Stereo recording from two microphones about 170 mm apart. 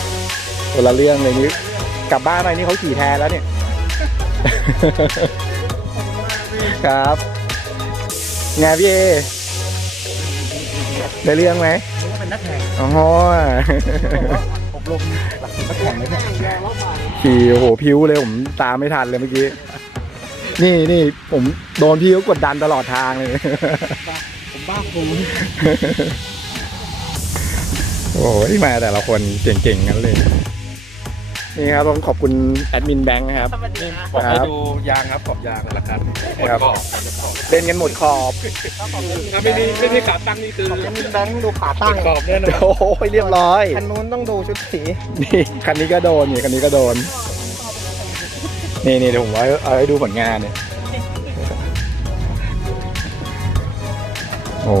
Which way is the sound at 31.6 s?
20° left (ahead or behind).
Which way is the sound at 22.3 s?
15° left (ahead or behind).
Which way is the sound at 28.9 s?
Centre (ahead or behind).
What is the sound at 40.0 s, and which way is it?
Speech, 75° left (ahead or behind).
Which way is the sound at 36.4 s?
85° left.